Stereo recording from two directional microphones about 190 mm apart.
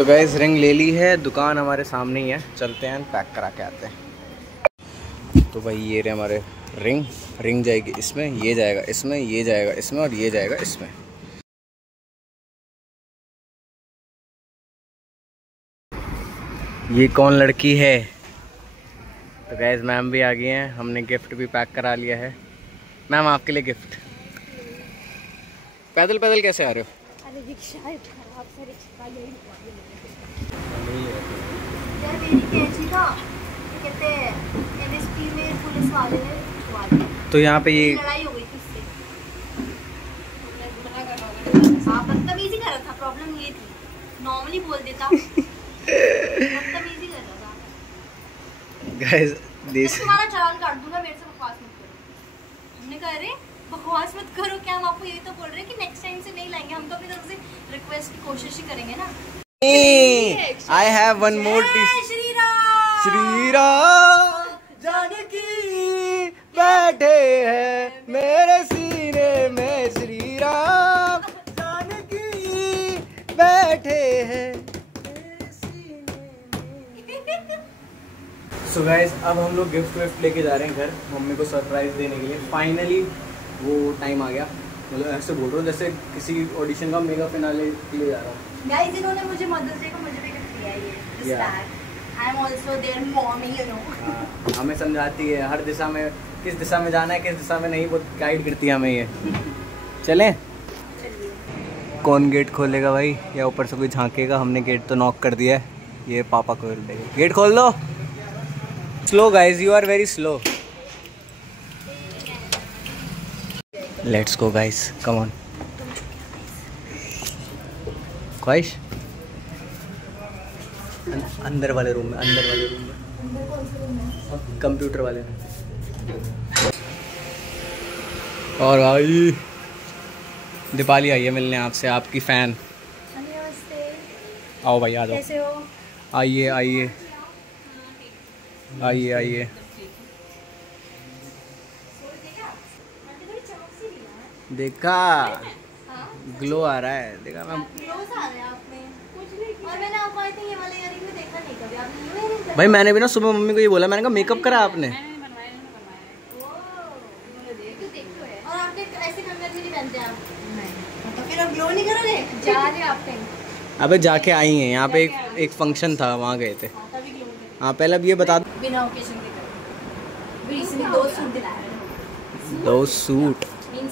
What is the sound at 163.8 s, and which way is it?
Speech, 20° right (ahead or behind).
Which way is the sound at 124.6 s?
Centre (ahead or behind).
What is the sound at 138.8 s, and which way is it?
Speech, 25° left (ahead or behind).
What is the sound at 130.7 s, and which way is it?
Speech, 5° left (ahead or behind).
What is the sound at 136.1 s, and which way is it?
Speech, 25° left (ahead or behind).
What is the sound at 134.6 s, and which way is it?
Speech, 30° left (ahead or behind).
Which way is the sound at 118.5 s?
5° left (ahead or behind).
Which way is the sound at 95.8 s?
Centre (ahead or behind).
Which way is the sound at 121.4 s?
Centre (ahead or behind).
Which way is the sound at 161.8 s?
15° left (ahead or behind).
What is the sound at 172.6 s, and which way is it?
A man's voice, 5° right (ahead or behind).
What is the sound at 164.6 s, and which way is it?
A man's voice, centre (ahead or behind).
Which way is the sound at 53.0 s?
Centre (ahead or behind).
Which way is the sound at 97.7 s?
5° left (ahead or behind).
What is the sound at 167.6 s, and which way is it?
A man's voice, 20° right (ahead or behind).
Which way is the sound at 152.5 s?
5° left (ahead or behind).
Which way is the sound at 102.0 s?
5° right (ahead or behind).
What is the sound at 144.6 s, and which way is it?
Speech, 15° left (ahead or behind).